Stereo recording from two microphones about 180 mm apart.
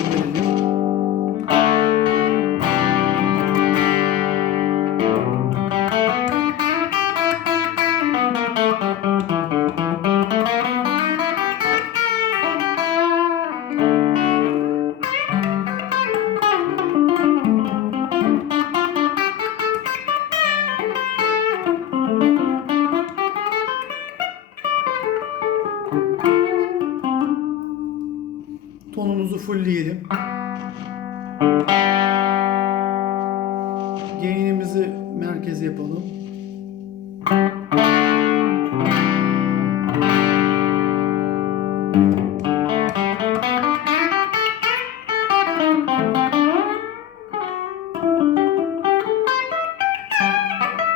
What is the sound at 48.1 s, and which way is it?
Music, 25° right (ahead or behind).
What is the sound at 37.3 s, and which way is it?
Music, 25° right (ahead or behind).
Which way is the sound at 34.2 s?
50° right (ahead or behind).